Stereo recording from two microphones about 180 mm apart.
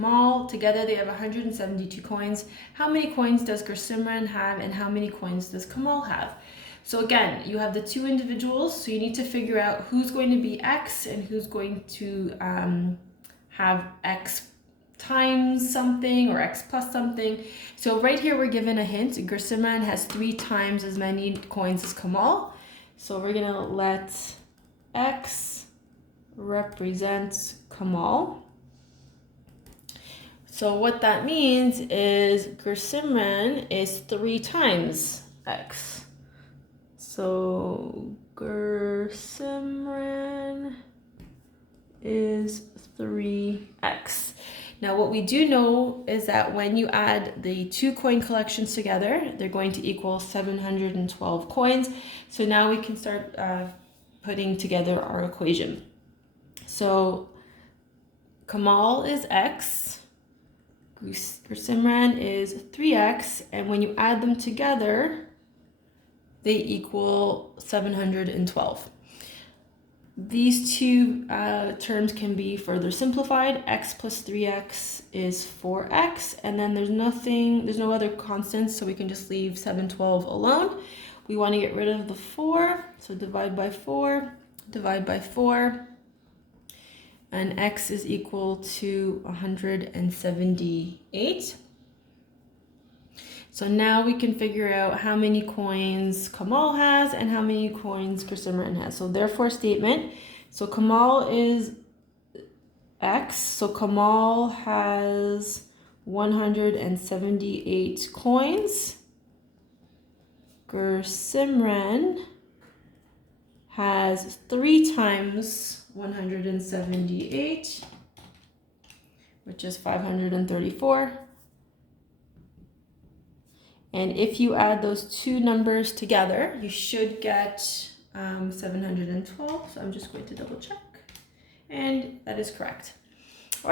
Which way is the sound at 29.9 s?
40° left (ahead or behind).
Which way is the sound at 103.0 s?
30° left (ahead or behind).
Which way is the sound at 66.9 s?
50° left (ahead or behind).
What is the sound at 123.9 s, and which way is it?
A woman's voice, 25° left (ahead or behind).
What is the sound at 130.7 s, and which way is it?
A woman's voice, 55° left (ahead or behind).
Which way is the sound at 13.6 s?
60° left (ahead or behind).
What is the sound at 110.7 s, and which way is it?
Speech, 30° left (ahead or behind).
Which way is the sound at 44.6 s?
50° left (ahead or behind).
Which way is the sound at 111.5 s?
30° left (ahead or behind).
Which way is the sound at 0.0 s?
50° left (ahead or behind).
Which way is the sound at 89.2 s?
45° left (ahead or behind).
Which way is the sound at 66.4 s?
55° left (ahead or behind).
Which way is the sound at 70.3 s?
45° left (ahead or behind).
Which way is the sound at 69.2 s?
50° left (ahead or behind).